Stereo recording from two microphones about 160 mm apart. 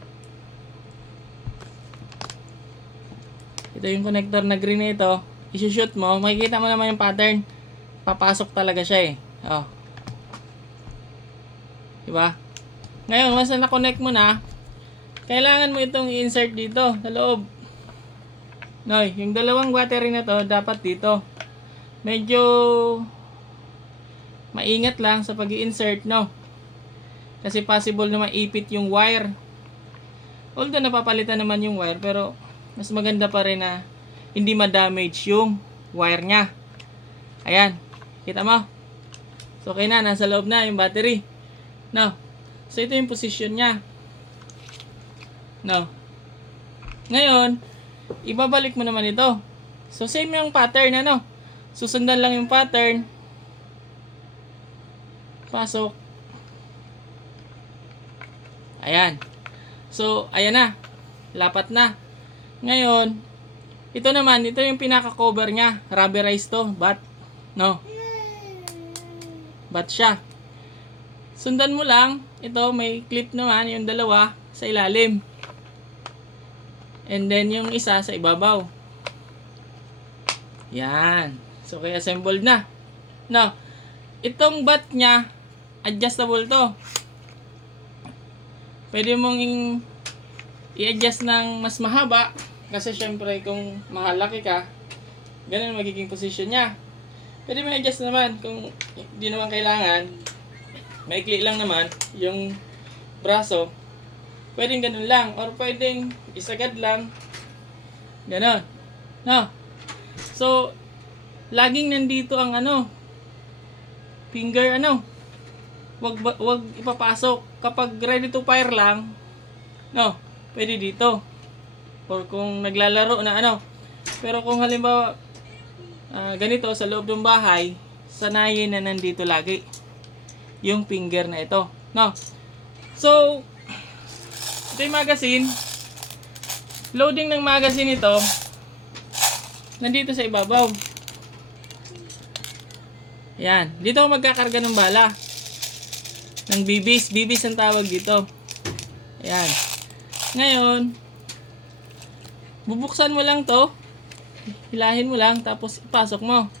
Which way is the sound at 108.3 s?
30° right (ahead or behind).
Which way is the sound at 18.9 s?
25° right (ahead or behind).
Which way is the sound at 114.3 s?
30° right (ahead or behind).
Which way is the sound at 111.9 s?
30° right (ahead or behind).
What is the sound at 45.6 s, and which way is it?
Speech, 40° right (ahead or behind).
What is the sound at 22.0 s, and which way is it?
Speech, 25° right (ahead or behind).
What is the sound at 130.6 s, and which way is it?
Speech, 30° right (ahead or behind).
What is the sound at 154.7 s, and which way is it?
Speech, 35° right (ahead or behind).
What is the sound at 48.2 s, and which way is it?
Speech, 30° right (ahead or behind).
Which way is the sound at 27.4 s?
25° right (ahead or behind).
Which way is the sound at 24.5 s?
25° right (ahead or behind).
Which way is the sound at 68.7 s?
35° right (ahead or behind).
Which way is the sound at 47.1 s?
40° right (ahead or behind).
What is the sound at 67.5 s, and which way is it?
A woman's voice, 30° right (ahead or behind).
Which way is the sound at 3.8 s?
30° right (ahead or behind).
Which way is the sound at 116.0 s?
30° right (ahead or behind).